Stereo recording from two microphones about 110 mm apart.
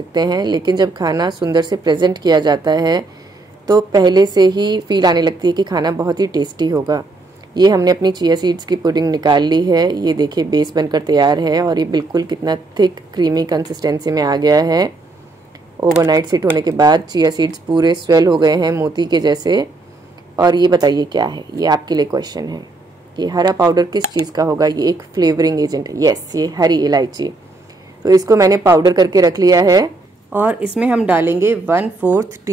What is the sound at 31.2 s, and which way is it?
Speech, 25° right (ahead or behind).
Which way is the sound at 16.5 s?
40° right (ahead or behind).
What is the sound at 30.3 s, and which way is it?
A woman's voice, 15° right (ahead or behind).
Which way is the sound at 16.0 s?
35° right (ahead or behind).